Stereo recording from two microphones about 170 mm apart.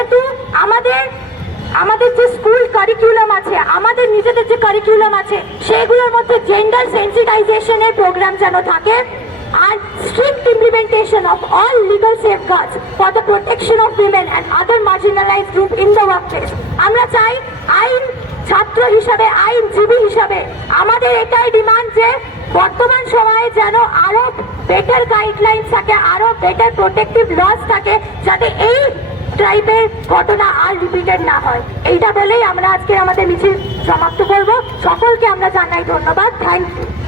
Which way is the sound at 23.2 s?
20° left (ahead or behind).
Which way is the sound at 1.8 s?
15° left (ahead or behind).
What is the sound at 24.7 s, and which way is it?
Speech, 20° left (ahead or behind).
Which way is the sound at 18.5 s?
20° left (ahead or behind).